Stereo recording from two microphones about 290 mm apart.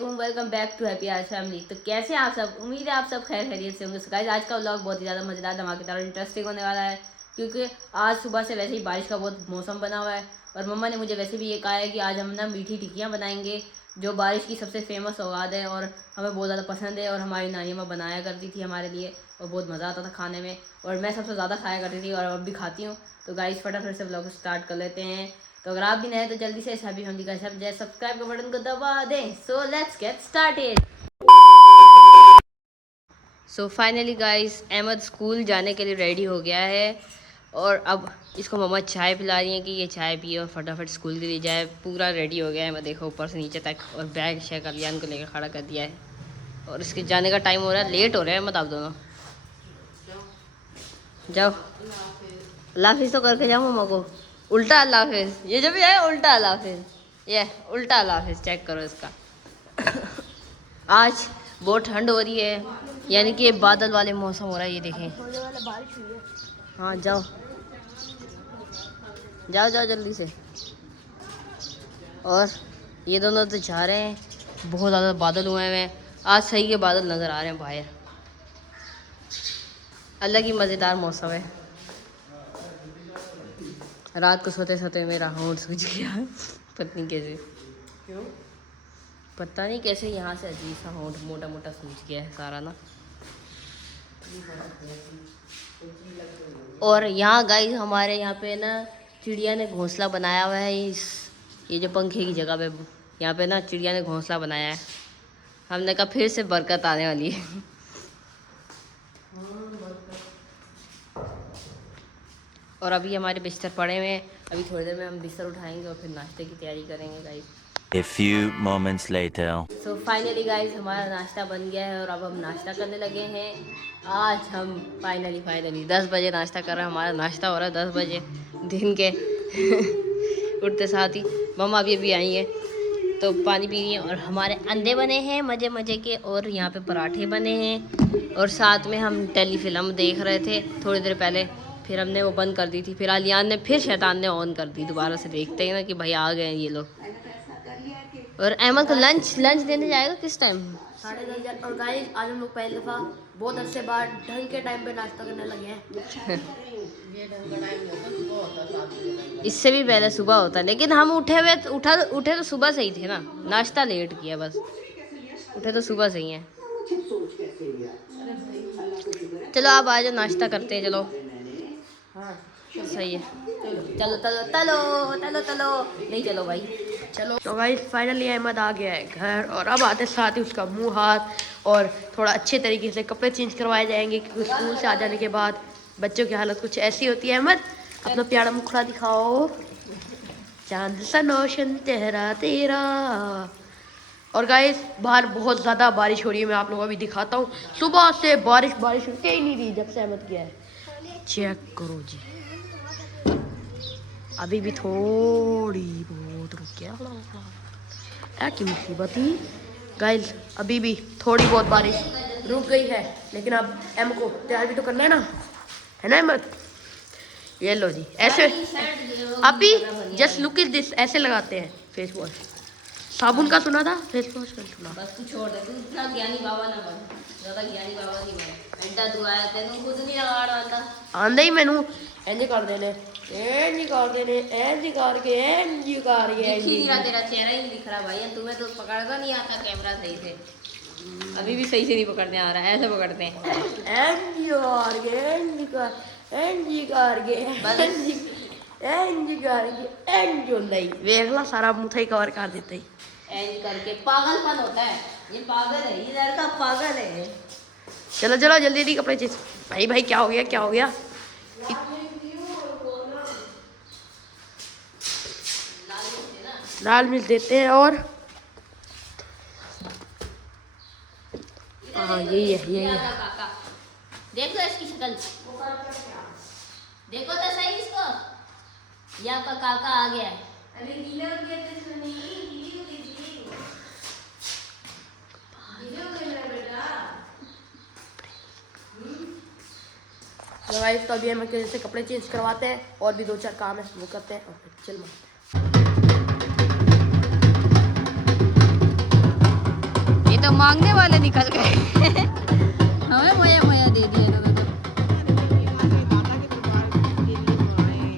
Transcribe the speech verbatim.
Welcome back to happy hours family. तो कैसे आप सब, उम्मीद है आप सब खैर खैरियत से होंगे। so गाइस आज का व्लॉग बहुत ही ज़्यादा मज़ेदार, धमाकेदार और इंटरेस्टिंग होने वाला है, क्योंकि आज सुबह से वैसे ही बारिश का बहुत मौसम बना हुआ है और मम्मा ने मुझे वैसे भी ये कहा है कि आज हम ना मीठी टिक्कियाँ बनाएंगे जो बारिश की सबसे फेमस सौगात है और हमें बहुत ज़्यादा पसंद है। और हमारी नानी अम्मा बनाया करती थी हमारे लिए और बहुत मज़ा आता था खाने में, और मैं सबसे ज़्यादा खाया करती थी और अब भी खाती हूँ। तो गाइस फटाफट से व्लॉग स्टार्ट कर लेते हैं। तो अगर आप भी नए तो जल्दी से हैप्पी फैमिली का सब जैसे सब्सक्राइब का बटन को दबा दें। So let's get started. So finally guys Ahmad school जाने के लिए रेडी हो गया है और अब इसको मम्मा चाय पिला रही हैं कि ये चाय पिए और फटाफट स्कूल के लिए जाए। पूरा रेडी हो गया है, मैं देखो ऊपर से नीचे तक, और बैग शेक कल्याण को लेकर खड़ा कर दिया है और इसके जाने का टाइम हो रहा है, लेट हो रहा है। अहमद आप दोनों जाओ, अल्लाह हाफिज़ तो करके जाओ मम्मा को, उल्टा अल्लाह हाफिज़। ये जो भी है उल्टा अल्लाह हाफिज़, ये उल्टा अल्लाह हाफिज़, चेक करो इसका। आज बहुत ठंड हो रही है, यानी कि बादल वाले मौसम हो रहा है, ये देखें। हाँ जाओ जाओ जाओ जल्दी से। और ये दोनों तो जा रहे हैं, बहुत ज़्यादा बादल हुए हैं आज, सही के बादल नज़र आ रहे हैं बाहर, अलग ही मज़ेदार मौसम है। रात को सोते सोते मेरा होंठ सूज गया, पता नहीं कैसे, क्यों पता नहीं कैसे यहाँ से अजीब सा होंठ मोटा मोटा सूज गया है सारा ना। और यहाँ गाइस हमारे यहाँ पे ना चिड़िया ने घोंसला बनाया हुआ है, इस ये जो पंखे की जगह पे यहाँ पे ना चिड़िया ने घोंसला बनाया है। हमने कहा फिर से बरकत आने वाली है। और अभी हमारे बिस्तर पड़े हुए हैं, अभी थोड़ी देर में हम बिस्तर उठाएंगे और फिर नाश्ते की तैयारी करेंगे guys. A few moments later. So finally guys हमारा नाश्ता बन गया है और अब हम नाश्ता करने लगे हैं। आज हम फाइनली फाइनली दस बजे नाश्ता कर रहे हैं, हमारा नाश्ता हो रहा है दस बजे दिन के उठते साथ ही। मम्मा भी अभी आई है तो पानी पी रही है, और हमारे अंडे बने हैं मज़े मज़े के, और यहाँ पे पराठे बने हैं, और साथ में हम टेली फिल्म देख रहे थे थोड़ी देर पहले, फिर हमने वो बंद कर दी थी, फिर आलियान ने फिर शैतान ने ऑन कर दी दोबारा से। देखते हैं ना कि भाई आ गए हैं ये लोग। और अहमद को लंच लंच देने जाएगा किस टाइम? साढ़े दस बजे। और गाइस आज हम लोग पहली दफ़ा बहुत अरसे बाद ढंग के टाइम पे नाश्ता करने लगे हैं। ये ढंग का टाइम नहीं होता, सुबह होता है, इससे भी पहले सुबह होता है, लेकिन हम उठे हुए उठा उठे तो सुबह से ही थे ना, नाश्ता लेट किया बस, उठे तो सुबह से ही हैं। चलो आप आ जाओ नाश्ता करते हैं, चलो। सही है। चलो चलो चलो चलो चलो नहीं चलो भाई चलो। तो भाई फाइनली अहमद आ गया है घर और अब आते साथ ही उसका मुंह हाथ और थोड़ा अच्छे तरीके से कपड़े चेंज करवाए जाएंगे क्योंकि स्कूल से आ जाने के बाद बच्चों की हालत कुछ ऐसी होती है। अहमद अपना प्यारा मुखड़ा दिखाओ, चांद सा नौशन तेरा तेरा। और गाइस बाहर बहुत ज़्यादा बारिश हो रही है, मैं आप लोगों को अभी दिखाता हूँ। सुबह से बारिश बारिश रुके ही नहीं रही जब से अहमद गया है। चेक करो जी, अभी भी थोड़ी बहुत रुक गया क्या की मुसीबत ही। गाइस अभी भी थोड़ी बहुत बारिश रुक गई है लेकिन अब एम को तैयार भी तो करना है ना, है ना अहमद। ये लो जी ऐसे अभी जस्ट लुक इट दिस, ऐसे लगाते हैं फेस वॉश। साबुन का सुना था, फेस वॉश का सुना। बस तू छोड़ दे, तू इतना ज्ञानी बाबा ना बन, ज्यादा ज्ञानी बाबा नहीं बन। एंटा तू आया तेनू खुद नहीं लगाड़ आंदा आंदा ही मैनू इंज कर देने इंज कर देने इंज करके इंज करके दिख ही नहीं रहा, तेरा चेहरा ही नहीं दिख रहा भाई। तुम्हें तो पकड़ता नहीं आता कैमरा सही से, अभी भी सही से नहीं पकड़ने आ रहा है, ऐसे पकड़ते हैं इंज करके इंज कर इंज करके इंज करके इंज होंदा ही। देख ला सारा मुंह ही कवर कर देता ही इंज करके। पागलपन होता है, ये पागल है, ये लड़का पागल है। चलो चलो जल्दी जल्दी कपड़े चेंज। भाई भाई क्या हो गया क्या हो गया। लाल मिर्च देते हैं और हाँ यही है यही है। देखो इसकी शक्ल देखो तो सही इसको, ये आपका काका आ गया है। अरे नीला हो गया तो सुनी नीली हो गई नीली हो गई मेरा बेटा। तो गाइस तो अभी हम कैसे कपड़े चेंज करवाते हैं और भी दो चार काम है वो करते हैं और फिर चल मारते हैं। ये तो मांगने वाले निकल गए हमें मोया मोया दे दिया।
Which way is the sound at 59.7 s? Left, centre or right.
Centre.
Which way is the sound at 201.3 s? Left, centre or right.
Centre.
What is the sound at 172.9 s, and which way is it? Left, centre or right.
A woman's voice, centre.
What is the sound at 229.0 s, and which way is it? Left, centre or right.
A woman's voice, centre.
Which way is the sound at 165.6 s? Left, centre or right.
Centre.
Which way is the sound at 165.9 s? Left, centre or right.
Centre.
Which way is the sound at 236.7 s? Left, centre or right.
Centre.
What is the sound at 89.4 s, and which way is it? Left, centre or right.
Speech, centre.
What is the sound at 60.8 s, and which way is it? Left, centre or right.
A woman's voice, centre.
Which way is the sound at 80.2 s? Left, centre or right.
Centre.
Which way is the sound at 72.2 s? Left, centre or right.
Centre.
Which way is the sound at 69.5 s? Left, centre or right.
Centre.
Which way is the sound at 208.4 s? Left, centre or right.
Centre.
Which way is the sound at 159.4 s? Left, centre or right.
Centre.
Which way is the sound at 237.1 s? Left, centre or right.
Centre.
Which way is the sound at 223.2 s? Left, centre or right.
Centre.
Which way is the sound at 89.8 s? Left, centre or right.
Centre.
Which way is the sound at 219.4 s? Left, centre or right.
Centre.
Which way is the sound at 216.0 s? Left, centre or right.
Centre.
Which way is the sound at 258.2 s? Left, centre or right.
Centre.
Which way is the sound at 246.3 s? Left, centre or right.
Centre.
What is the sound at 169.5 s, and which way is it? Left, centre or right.
A woman's voice, centre.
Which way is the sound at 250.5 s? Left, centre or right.
Centre.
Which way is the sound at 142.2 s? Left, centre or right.
Centre.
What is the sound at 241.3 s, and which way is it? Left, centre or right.
A woman's voice, right.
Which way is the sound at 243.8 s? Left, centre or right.
Centre.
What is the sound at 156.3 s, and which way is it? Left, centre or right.
Speech, centre.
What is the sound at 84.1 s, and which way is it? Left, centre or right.
Speech, centre.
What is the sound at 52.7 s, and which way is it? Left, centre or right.
A woman's voice, centre.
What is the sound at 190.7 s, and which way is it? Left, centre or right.
A woman's voice, centre.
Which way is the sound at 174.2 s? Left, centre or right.
Centre.